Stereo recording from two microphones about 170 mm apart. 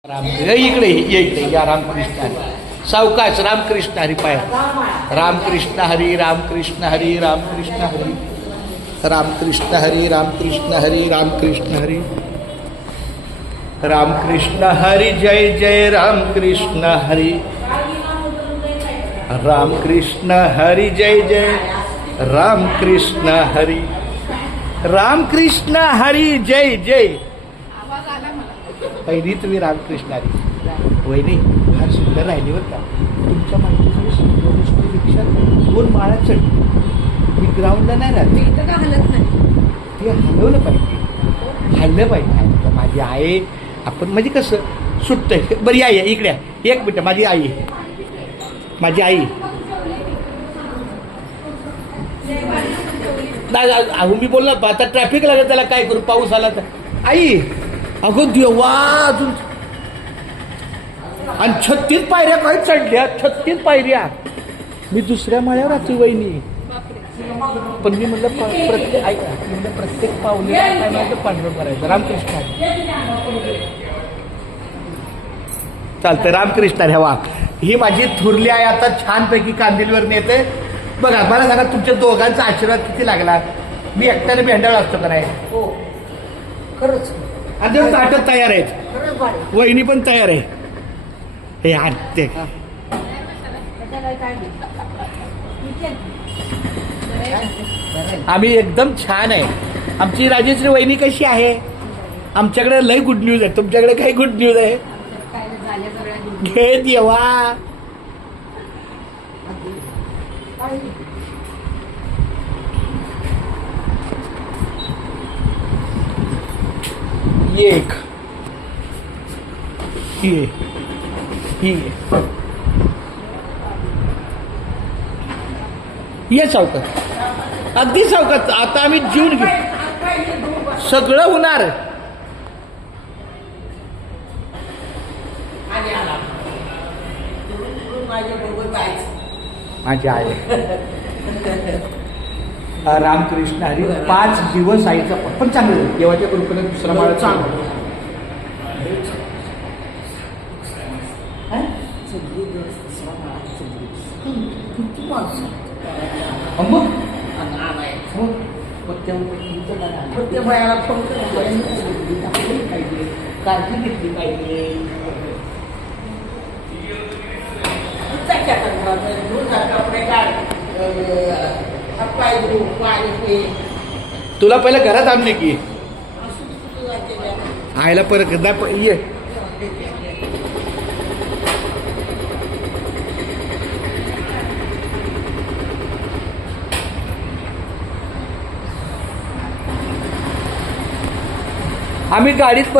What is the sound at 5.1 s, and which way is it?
A man's voice, centre (ahead or behind).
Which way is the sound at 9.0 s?
30° right (ahead or behind).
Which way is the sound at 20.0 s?
10° left (ahead or behind).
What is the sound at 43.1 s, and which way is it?
A man's voice, 5° right (ahead or behind).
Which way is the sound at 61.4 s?
35° right (ahead or behind).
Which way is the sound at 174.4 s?
Centre (ahead or behind).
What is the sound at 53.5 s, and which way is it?
Speech, 35° right (ahead or behind).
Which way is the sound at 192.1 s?
10° right (ahead or behind).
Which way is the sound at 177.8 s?
75° right (ahead or behind).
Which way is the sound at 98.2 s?
30° right (ahead or behind).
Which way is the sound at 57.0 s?
55° right (ahead or behind).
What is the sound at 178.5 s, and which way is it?
A man's voice, 30° right (ahead or behind).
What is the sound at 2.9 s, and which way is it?
A man's voice, centre (ahead or behind).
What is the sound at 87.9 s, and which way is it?
A man's voice, 60° right (ahead or behind).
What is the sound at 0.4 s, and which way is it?
A man's voice, centre (ahead or behind).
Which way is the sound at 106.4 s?
35° right (ahead or behind).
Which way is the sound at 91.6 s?
45° right (ahead or behind).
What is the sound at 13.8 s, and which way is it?
A man's voice, 10° right (ahead or behind).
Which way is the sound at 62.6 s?
10° right (ahead or behind).